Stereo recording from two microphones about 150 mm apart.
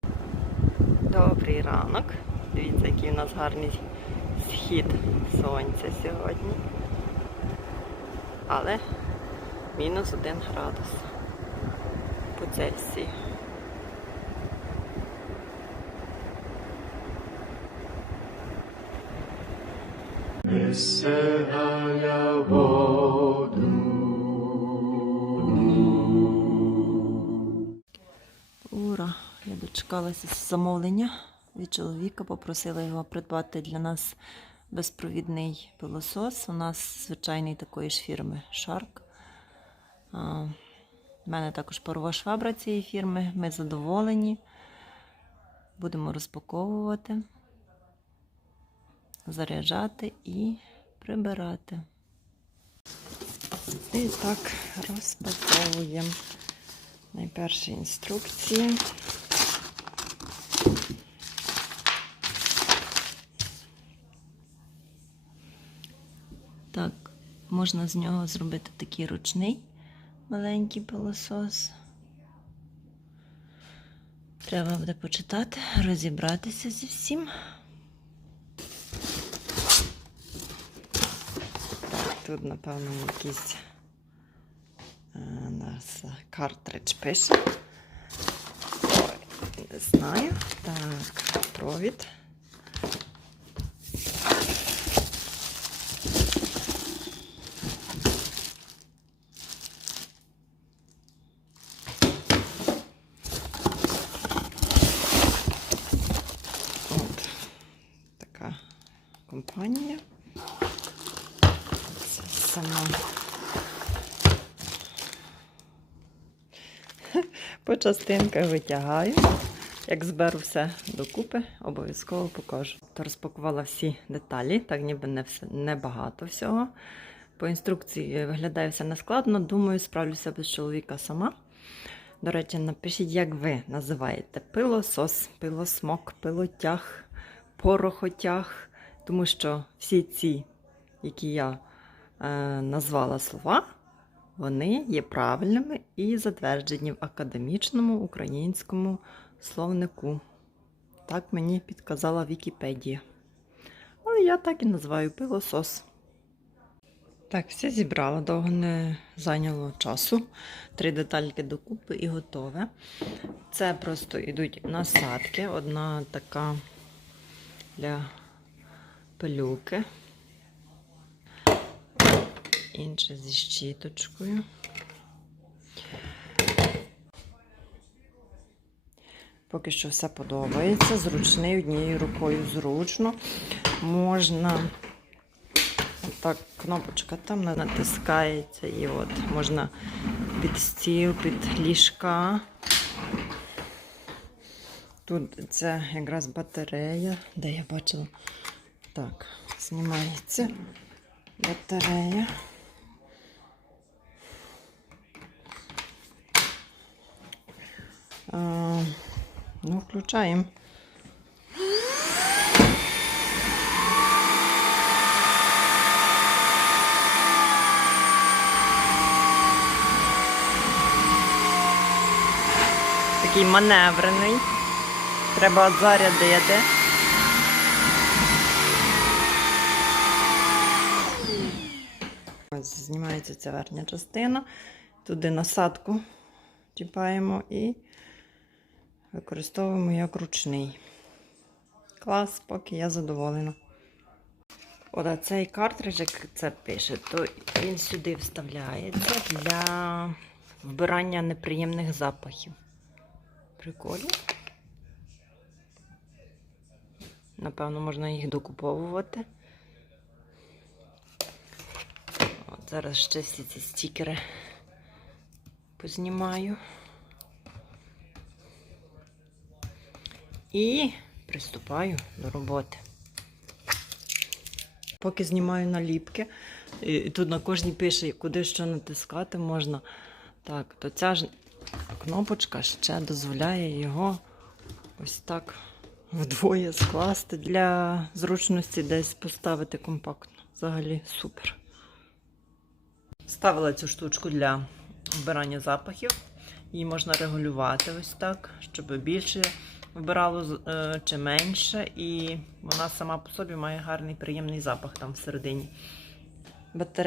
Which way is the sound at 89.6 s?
10° right (ahead or behind).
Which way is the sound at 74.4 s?
Centre (ahead or behind).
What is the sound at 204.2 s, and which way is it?
Snort, 20° right (ahead or behind).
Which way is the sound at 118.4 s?
10° right (ahead or behind).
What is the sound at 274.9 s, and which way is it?
Speech, centre (ahead or behind).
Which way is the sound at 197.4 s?
50° right (ahead or behind).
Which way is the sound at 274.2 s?
45° right (ahead or behind).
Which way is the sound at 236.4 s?
15° right (ahead or behind).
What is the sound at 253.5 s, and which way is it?
Speech, 5° right (ahead or behind).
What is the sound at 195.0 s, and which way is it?
Speech, 15° right (ahead or behind).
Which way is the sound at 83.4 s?
5° right (ahead or behind).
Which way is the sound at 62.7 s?
5° right (ahead or behind).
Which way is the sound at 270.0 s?
5° right (ahead or behind).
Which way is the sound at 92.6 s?
Centre (ahead or behind).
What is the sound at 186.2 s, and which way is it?
A woman's voice, 10° right (ahead or behind).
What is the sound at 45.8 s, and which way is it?
Speech, centre (ahead or behind).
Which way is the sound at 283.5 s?
15° right (ahead or behind).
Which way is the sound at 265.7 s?
5° right (ahead or behind).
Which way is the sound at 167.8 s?
5° left (ahead or behind).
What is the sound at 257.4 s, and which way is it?
Speech, 5° right (ahead or behind).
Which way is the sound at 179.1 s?
15° right (ahead or behind).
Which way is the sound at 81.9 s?
5° right (ahead or behind).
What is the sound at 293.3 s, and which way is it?
Speech, 10° right (ahead or behind).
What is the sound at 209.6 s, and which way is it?
Speech, 10° right (ahead or behind).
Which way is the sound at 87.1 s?
15° right (ahead or behind).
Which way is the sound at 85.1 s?
Centre (ahead or behind).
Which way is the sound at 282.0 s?
20° right (ahead or behind).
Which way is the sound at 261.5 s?
10° right (ahead or behind).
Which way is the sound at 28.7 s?
20° left (ahead or behind).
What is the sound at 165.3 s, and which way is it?
A woman's voice, 5° left (ahead or behind).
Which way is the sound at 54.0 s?
Centre (ahead or behind).